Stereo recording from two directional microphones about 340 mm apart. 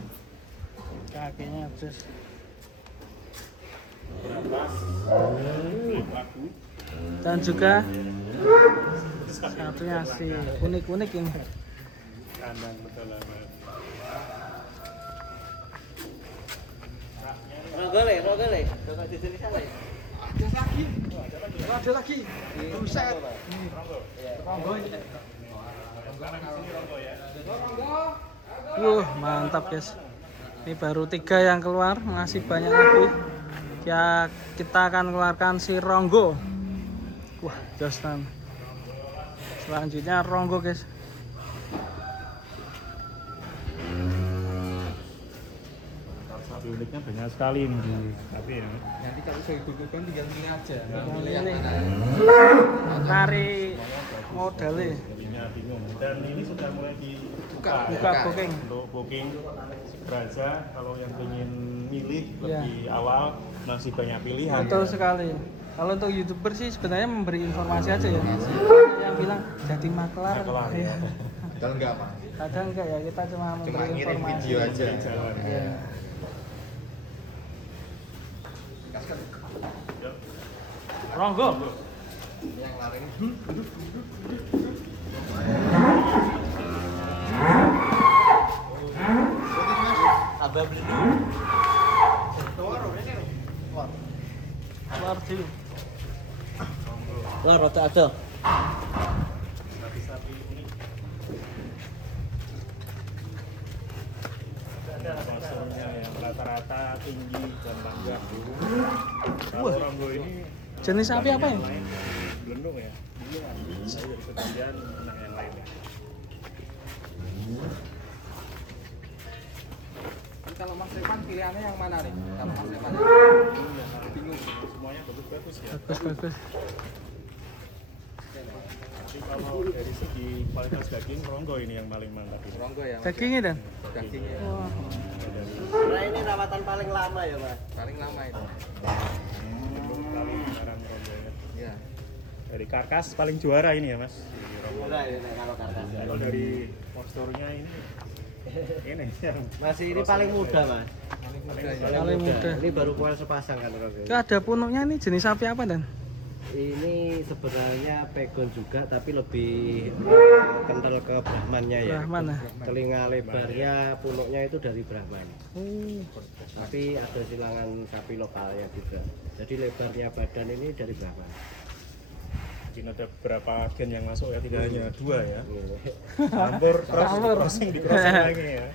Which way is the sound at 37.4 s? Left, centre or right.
Centre.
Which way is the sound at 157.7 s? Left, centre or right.
Right.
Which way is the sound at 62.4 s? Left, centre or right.
Centre.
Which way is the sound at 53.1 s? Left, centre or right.
Centre.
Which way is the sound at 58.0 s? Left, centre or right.
Centre.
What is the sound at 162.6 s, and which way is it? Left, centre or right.
Speech, right.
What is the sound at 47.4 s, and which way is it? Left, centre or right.
A man's voice, centre.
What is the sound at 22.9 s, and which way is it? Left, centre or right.
Speech, centre.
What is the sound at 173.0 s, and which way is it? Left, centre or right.
Speech, left.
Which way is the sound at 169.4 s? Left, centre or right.
Right.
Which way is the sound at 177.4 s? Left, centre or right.
Left.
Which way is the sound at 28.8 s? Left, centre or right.
Centre.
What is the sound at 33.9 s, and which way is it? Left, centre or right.
Speech, centre.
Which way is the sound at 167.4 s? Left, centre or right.
Right.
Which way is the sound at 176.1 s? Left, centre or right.
Centre.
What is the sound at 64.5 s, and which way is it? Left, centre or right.
A man's voice, centre.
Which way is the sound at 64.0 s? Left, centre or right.
Left.